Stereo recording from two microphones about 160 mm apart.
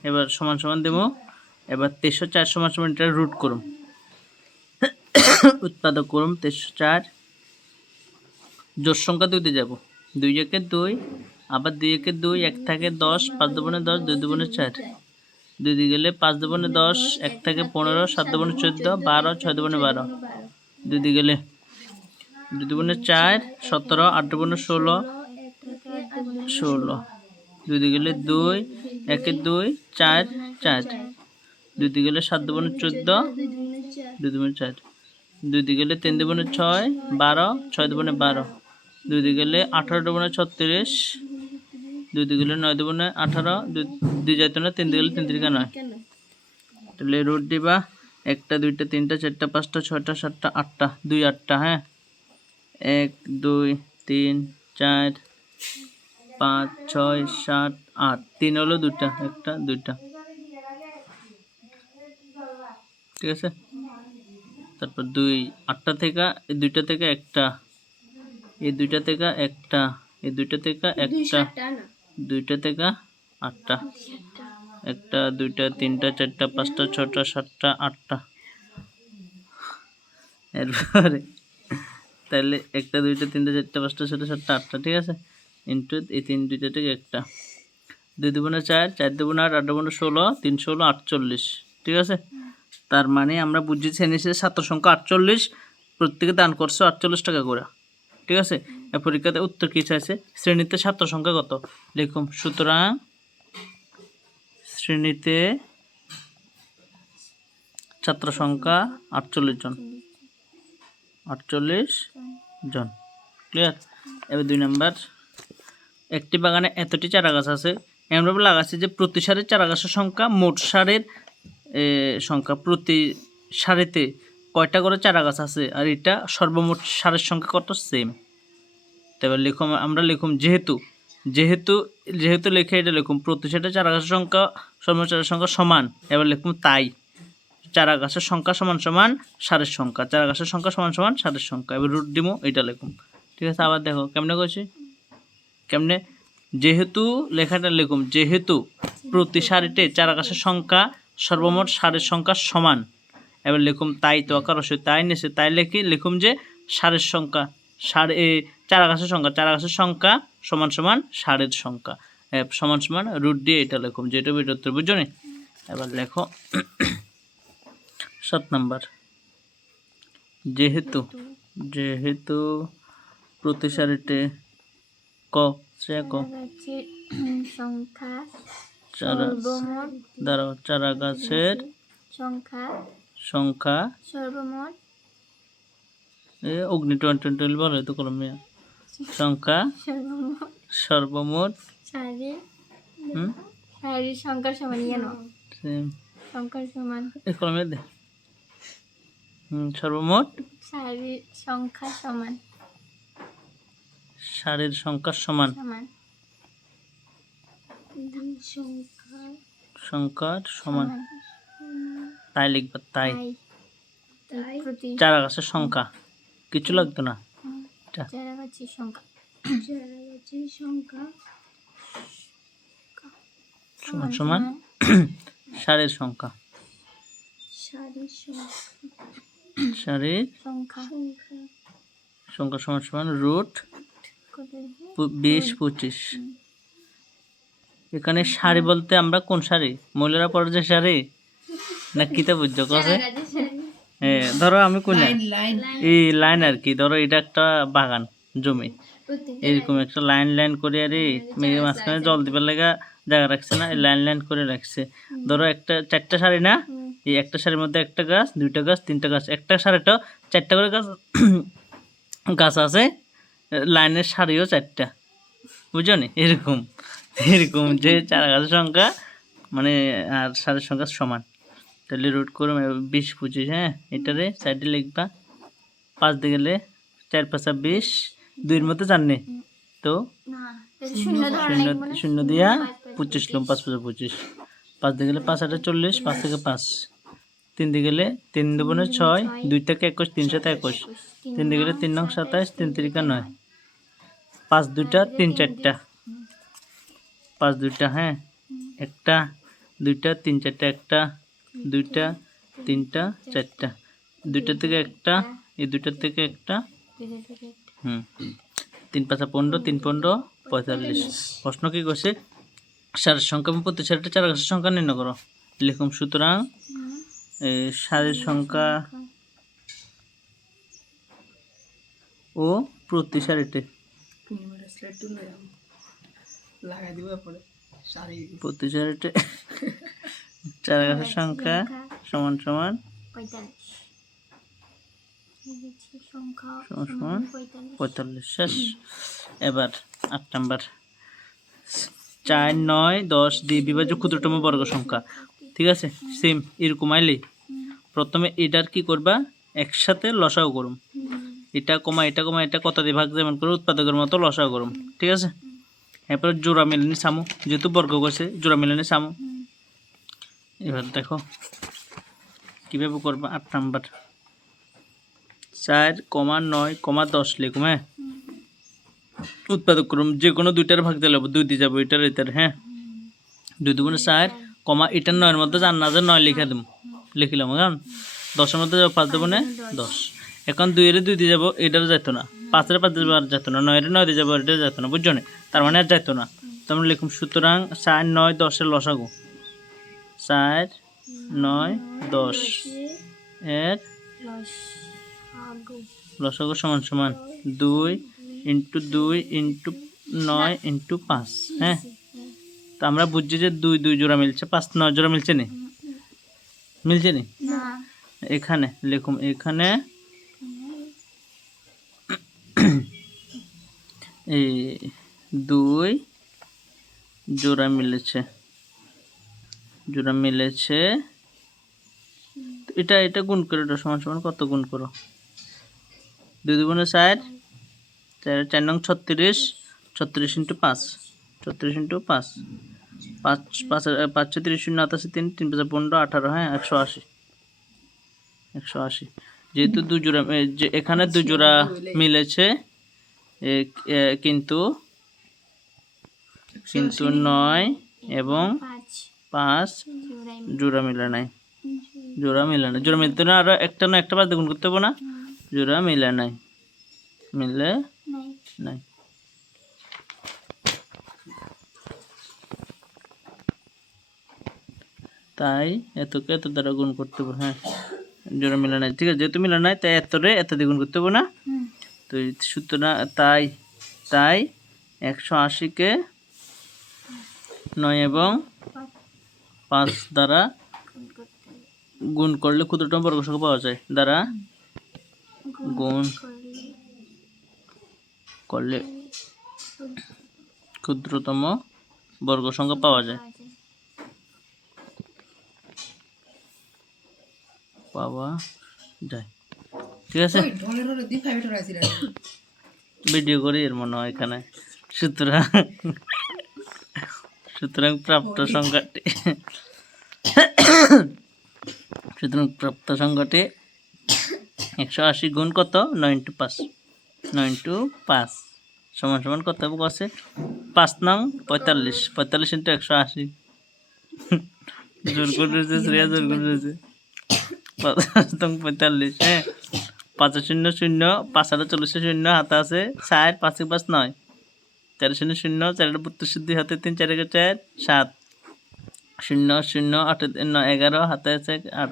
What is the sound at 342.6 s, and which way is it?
Speech, 5° left (ahead or behind).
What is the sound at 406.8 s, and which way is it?
Speech, 25° left (ahead or behind).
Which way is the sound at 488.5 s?
5° left (ahead or behind).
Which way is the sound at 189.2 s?
10° left (ahead or behind).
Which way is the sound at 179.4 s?
35° left (ahead or behind).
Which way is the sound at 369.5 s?
5° left (ahead or behind).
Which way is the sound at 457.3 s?
5° left (ahead or behind).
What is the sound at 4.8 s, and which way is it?
Speech, 5° left (ahead or behind).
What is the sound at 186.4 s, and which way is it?
Speech, 10° left (ahead or behind).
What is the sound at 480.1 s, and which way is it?
Speech, 20° left (ahead or behind).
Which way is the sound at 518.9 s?
10° left (ahead or behind).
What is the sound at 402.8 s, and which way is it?
A man's voice, 10° left (ahead or behind).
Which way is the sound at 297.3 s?
10° left (ahead or behind).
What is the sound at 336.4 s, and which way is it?
Speech, 20° left (ahead or behind).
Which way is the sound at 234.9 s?
10° left (ahead or behind).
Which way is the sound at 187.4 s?
25° left (ahead or behind).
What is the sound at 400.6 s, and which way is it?
A man's voice, 5° left (ahead or behind).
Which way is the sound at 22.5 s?
5° left (ahead or behind).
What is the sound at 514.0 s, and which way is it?
Cough, 55° left (ahead or behind).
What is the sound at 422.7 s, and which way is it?
A man's voice, 10° left (ahead or behind).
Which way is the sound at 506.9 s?
5° left (ahead or behind).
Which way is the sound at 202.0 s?
5° left (ahead or behind).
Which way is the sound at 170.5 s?
10° left (ahead or behind).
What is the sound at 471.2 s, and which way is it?
Speech, 10° left (ahead or behind).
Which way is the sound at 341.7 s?
10° left (ahead or behind).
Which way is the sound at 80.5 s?
10° left (ahead or behind).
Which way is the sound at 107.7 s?
10° left (ahead or behind).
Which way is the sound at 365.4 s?
10° left (ahead or behind).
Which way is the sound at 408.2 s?
10° left (ahead or behind).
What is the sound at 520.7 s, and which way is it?
Speech, 10° left (ahead or behind).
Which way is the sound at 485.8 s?
5° left (ahead or behind).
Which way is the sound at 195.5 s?
10° left (ahead or behind).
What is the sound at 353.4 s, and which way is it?
Speech, 5° left (ahead or behind).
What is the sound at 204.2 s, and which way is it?
Speech, 10° left (ahead or behind).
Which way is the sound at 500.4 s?
60° right (ahead or behind).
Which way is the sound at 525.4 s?
15° left (ahead or behind).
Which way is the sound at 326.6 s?
45° right (ahead or behind).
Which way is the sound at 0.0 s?
15° left (ahead or behind).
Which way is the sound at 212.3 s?
10° left (ahead or behind).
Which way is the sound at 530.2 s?
10° left (ahead or behind).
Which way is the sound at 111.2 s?
10° left (ahead or behind).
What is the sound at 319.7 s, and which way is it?
Tick-tock, 60° right (ahead or behind).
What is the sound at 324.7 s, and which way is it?
Speech, 35° right (ahead or behind).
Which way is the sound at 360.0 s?
5° left (ahead or behind).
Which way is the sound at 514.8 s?
5° left (ahead or behind).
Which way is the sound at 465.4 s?
30° left (ahead or behind).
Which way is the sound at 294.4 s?
10° left (ahead or behind).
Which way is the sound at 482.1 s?
20° left (ahead or behind).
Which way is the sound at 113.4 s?
10° left (ahead or behind).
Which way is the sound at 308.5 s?
10° left (ahead or behind).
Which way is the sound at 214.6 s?
15° left (ahead or behind).